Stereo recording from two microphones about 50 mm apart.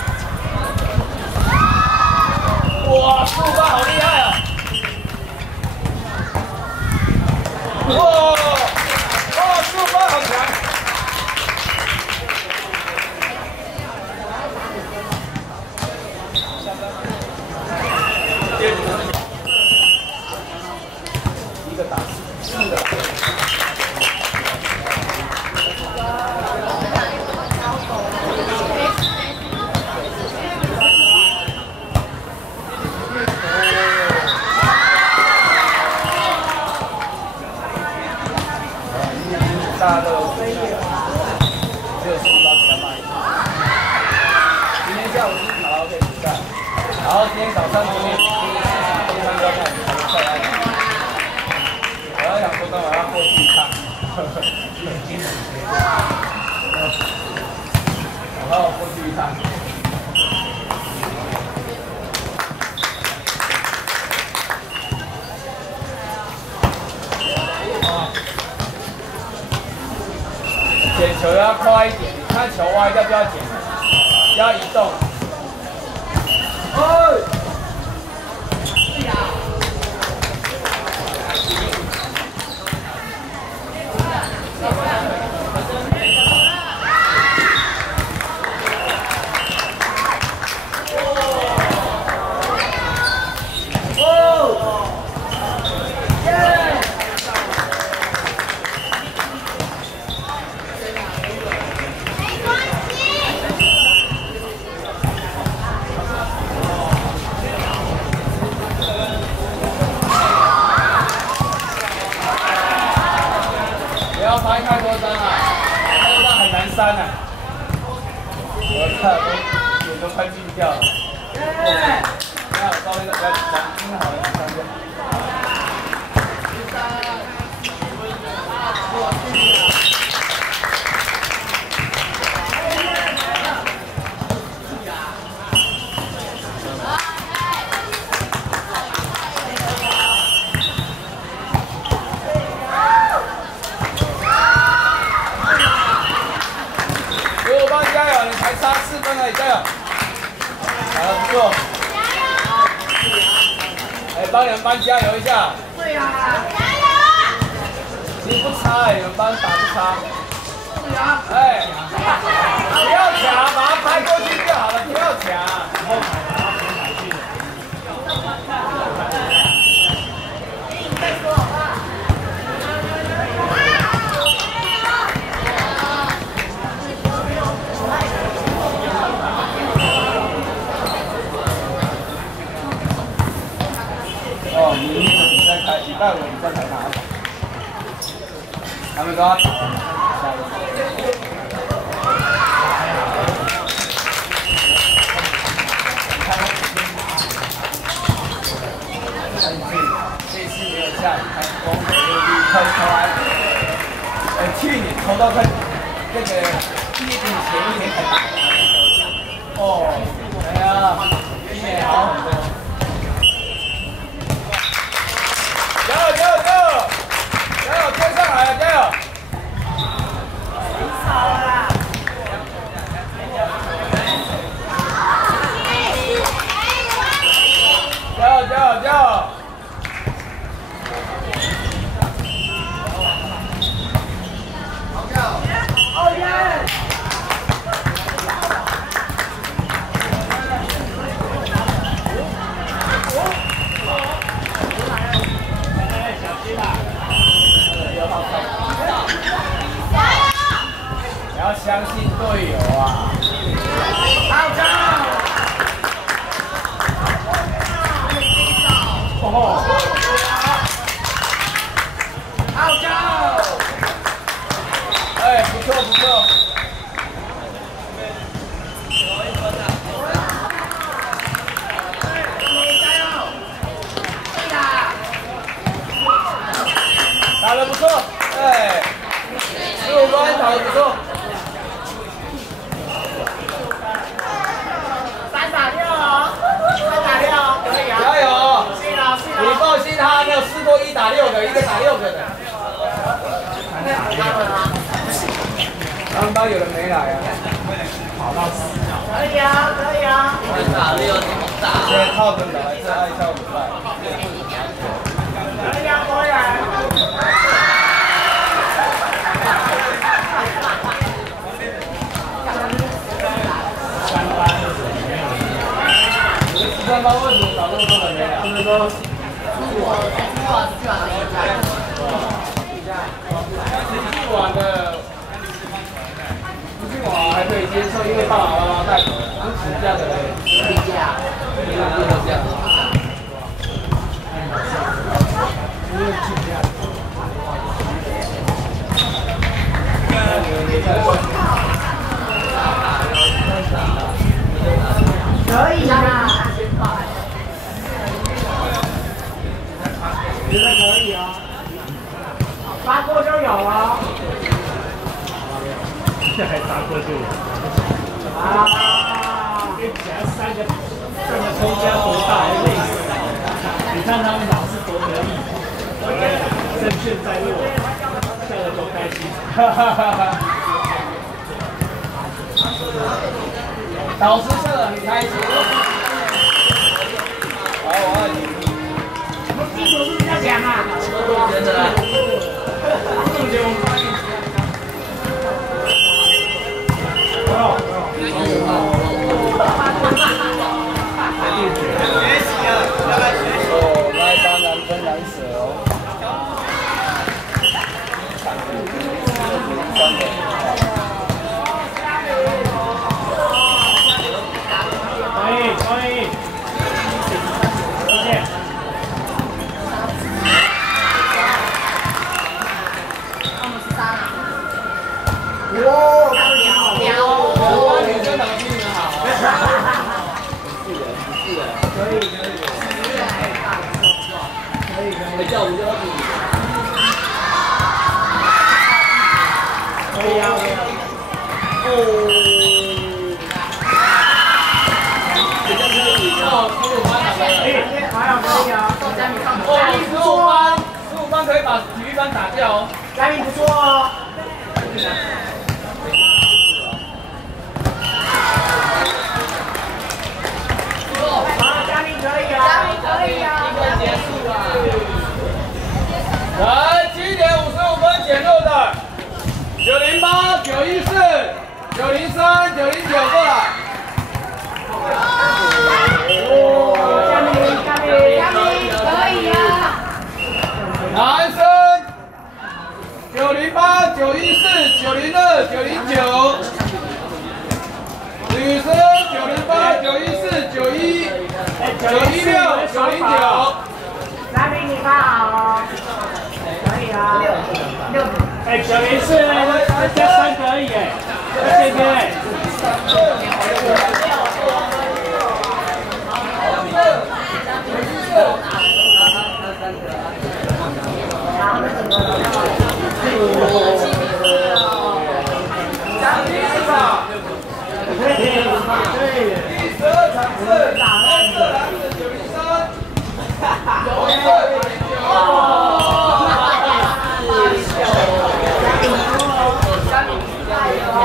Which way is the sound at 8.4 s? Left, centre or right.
Centre.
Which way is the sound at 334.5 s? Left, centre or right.
Centre.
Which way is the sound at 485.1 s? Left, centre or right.
Centre.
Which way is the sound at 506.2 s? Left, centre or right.
Centre.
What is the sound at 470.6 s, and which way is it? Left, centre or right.
Basketball bounce, centre.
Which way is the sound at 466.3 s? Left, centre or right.
Centre.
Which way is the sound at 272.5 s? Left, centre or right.
Right.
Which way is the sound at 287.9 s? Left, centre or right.
Centre.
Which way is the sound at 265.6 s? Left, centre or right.
Centre.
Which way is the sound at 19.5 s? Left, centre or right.
Right.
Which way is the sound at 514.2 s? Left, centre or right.
Centre.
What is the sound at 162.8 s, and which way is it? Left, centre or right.
Speech, centre.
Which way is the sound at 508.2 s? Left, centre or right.
Centre.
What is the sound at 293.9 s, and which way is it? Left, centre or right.
Basketball bounce, centre.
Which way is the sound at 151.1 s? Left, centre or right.
Centre.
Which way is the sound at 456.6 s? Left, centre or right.
Centre.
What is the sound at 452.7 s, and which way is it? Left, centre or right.
Chatter, centre.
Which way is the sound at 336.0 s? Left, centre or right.
Centre.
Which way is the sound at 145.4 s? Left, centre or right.
Centre.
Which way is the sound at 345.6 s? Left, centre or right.
Centre.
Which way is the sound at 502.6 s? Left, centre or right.
Centre.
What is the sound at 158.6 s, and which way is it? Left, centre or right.
Speech, centre.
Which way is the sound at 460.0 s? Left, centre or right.
Centre.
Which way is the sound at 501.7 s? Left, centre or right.
Centre.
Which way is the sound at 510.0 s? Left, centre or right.
Centre.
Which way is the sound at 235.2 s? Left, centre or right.
Centre.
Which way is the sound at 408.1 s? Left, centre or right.
Right.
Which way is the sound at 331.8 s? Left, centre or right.
Centre.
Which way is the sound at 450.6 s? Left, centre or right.
Centre.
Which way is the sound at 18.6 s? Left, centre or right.
Right.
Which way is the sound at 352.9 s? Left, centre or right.
Centre.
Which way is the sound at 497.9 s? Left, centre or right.
Centre.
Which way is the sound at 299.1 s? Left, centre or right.
Centre.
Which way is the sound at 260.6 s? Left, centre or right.
Centre.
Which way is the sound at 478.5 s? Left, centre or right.
Centre.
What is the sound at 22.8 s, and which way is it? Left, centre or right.
Applause, centre.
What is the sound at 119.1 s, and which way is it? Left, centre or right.
Children playing, centre.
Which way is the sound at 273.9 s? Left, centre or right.
Centre.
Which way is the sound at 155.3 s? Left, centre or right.
Centre.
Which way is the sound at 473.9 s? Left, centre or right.
Centre.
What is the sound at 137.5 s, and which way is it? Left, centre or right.
Music, centre.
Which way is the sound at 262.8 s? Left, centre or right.
Centre.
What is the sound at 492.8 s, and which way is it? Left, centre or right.
Basketball bounce, centre.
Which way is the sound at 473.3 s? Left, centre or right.
Centre.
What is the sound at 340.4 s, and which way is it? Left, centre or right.
Music, centre.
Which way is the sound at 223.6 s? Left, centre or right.
Centre.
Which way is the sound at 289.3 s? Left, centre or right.
Centre.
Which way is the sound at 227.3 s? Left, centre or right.
Centre.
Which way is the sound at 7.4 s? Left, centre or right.
Centre.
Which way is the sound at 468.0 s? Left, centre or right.
Centre.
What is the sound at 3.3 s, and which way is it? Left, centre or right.
Speech, centre.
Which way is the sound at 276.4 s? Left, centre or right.
Centre.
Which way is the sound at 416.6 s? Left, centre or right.
Centre.